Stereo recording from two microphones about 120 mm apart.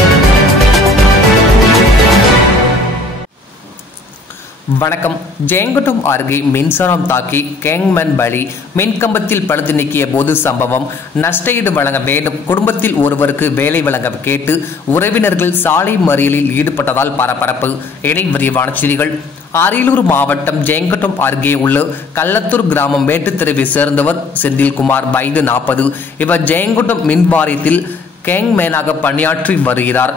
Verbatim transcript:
வணக்கம். ஜெயங்கொண்டம் அருகே மின்சாரம் தாக்கி கேங்மேன் பலி, மின்கம்பத்தில் பழுது நீக்கிய போது சம்பவம். நஷ்டஈடு வழங்க வேண்டும், குடும்பத்தில் ஒருவருக்கு வேலை வழங்க கேட்டு உறவினர்கள் சாலை மறியலில் ஈடுபட்டதால் பரபரப்பு. இணை விரிவான செய்திகள். அரியலூர் மாவட்டம் ஜெயங்கொண்டம் அருகே உள்ள கள்ளத்தூர் கிராமம் மேட்டுத்தெருவை சேர்ந்தவர் செந்தில்குமார், வயது நாற்பது. இவர் ஜெயங்கொண்டம் மின் வாரியத்தில் கேங்மேனாக பணியாற்றி வருகிறார்.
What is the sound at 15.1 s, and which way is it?
A man's voice, 20° left (ahead or behind).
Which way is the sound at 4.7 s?
20° left (ahead or behind).